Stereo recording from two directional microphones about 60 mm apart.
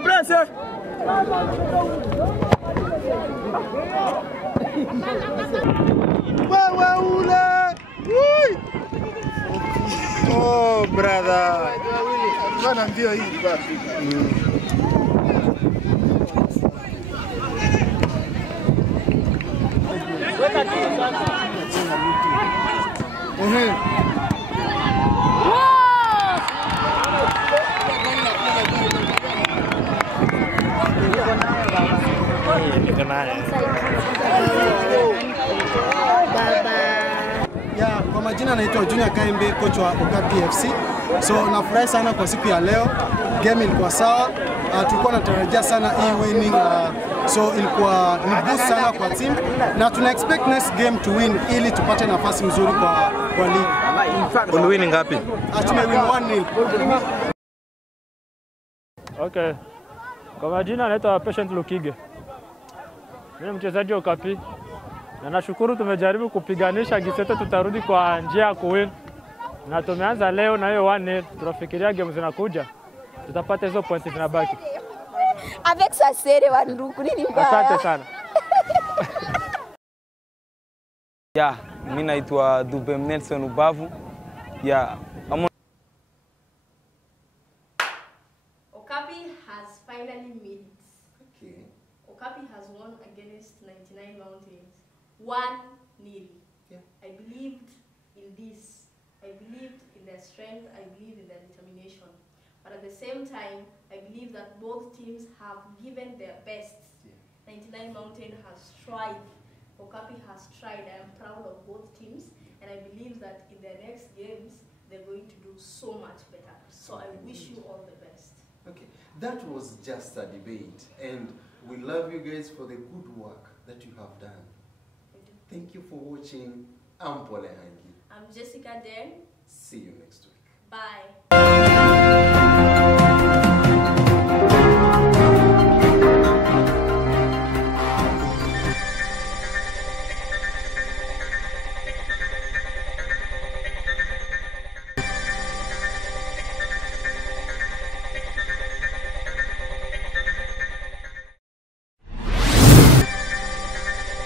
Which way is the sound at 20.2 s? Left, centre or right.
Right.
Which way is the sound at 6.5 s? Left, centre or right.
Left.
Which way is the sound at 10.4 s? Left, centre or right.
Left.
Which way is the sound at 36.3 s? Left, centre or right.
Left.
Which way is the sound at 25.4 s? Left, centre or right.
Centre.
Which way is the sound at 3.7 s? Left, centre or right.
Left.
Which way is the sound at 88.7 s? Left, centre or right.
Centre.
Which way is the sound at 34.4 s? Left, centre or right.
Left.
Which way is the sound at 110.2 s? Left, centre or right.
Centre.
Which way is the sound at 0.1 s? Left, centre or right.
Left.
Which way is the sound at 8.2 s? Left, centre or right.
Left.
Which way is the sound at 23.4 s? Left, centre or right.
Left.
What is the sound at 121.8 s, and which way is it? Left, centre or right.
A man's voice, centre.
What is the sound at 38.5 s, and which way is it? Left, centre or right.
Speech, centre.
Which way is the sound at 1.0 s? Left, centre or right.
Left.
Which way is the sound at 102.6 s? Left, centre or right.
Centre.